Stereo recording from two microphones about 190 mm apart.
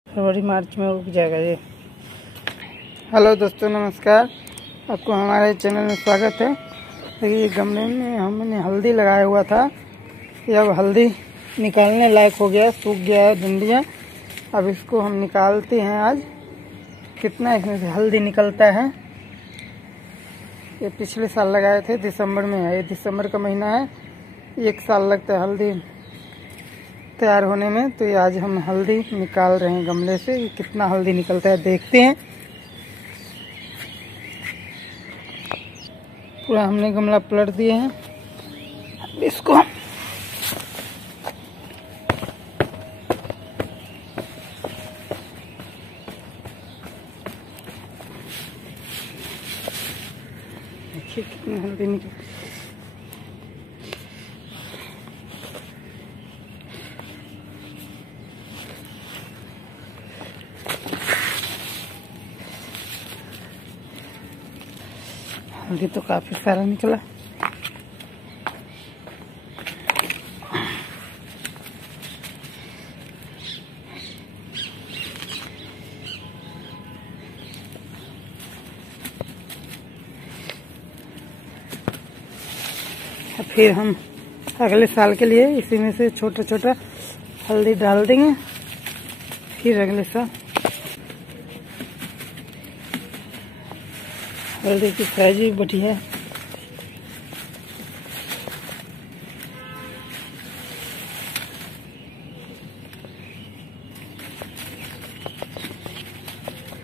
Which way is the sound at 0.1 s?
25° right (ahead or behind).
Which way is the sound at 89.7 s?
5° left (ahead or behind).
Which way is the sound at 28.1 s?
10° right (ahead or behind).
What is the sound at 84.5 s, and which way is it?
Speech, 10° left (ahead or behind).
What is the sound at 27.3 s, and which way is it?
A woman's voice, 15° right (ahead or behind).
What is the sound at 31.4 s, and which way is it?
Speech, 30° right (ahead or behind).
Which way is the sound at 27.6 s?
30° right (ahead or behind).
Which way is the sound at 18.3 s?
10° right (ahead or behind).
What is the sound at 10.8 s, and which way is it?
Speech, 30° right (ahead or behind).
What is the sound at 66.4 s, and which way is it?
Speech, 5° left (ahead or behind).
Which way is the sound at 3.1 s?
5° right (ahead or behind).